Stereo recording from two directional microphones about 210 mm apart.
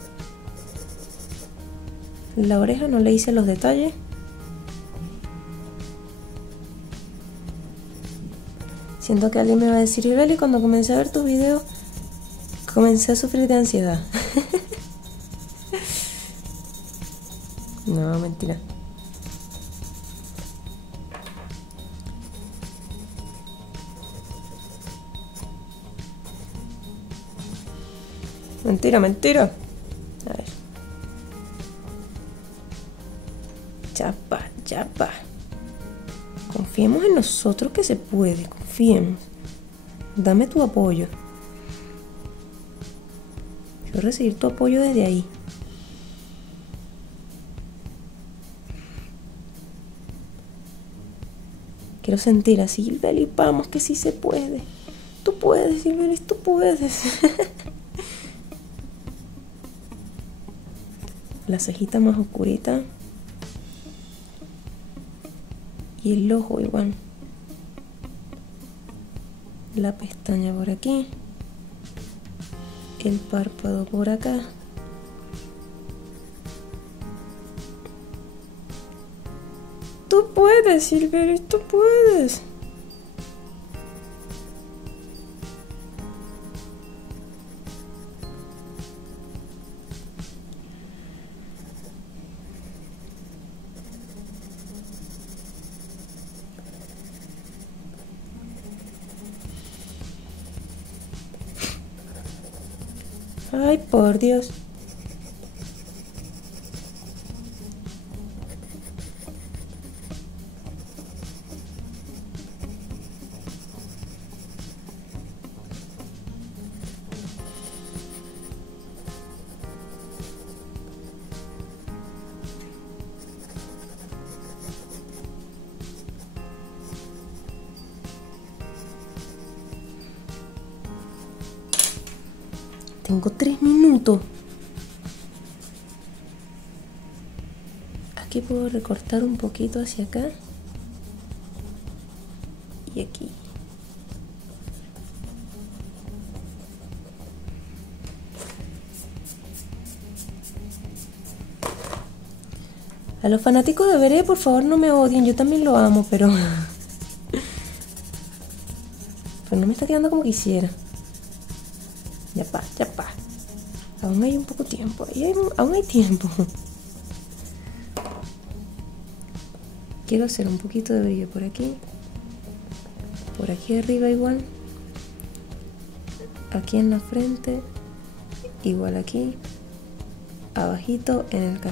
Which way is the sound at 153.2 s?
25° left (ahead or behind).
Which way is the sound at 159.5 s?
25° left (ahead or behind).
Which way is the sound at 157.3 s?
30° left (ahead or behind).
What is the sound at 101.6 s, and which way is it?
Dog, 35° left (ahead or behind).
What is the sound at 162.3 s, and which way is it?
Speech, 25° left (ahead or behind).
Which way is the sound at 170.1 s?
40° left (ahead or behind).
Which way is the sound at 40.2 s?
35° left (ahead or behind).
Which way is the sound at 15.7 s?
25° left (ahead or behind).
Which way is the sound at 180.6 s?
35° left (ahead or behind).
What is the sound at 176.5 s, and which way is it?
A woman's voice, 35° left (ahead or behind).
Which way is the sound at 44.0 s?
35° left (ahead or behind).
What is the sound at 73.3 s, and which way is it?
Speech, 30° left (ahead or behind).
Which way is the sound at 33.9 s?
35° left (ahead or behind).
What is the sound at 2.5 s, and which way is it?
A woman's voice, 30° left (ahead or behind).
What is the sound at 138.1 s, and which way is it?
Speech, 20° left (ahead or behind).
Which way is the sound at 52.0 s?
30° left (ahead or behind).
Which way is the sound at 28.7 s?
30° left (ahead or behind).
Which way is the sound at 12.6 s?
25° left (ahead or behind).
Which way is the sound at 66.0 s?
30° left (ahead or behind).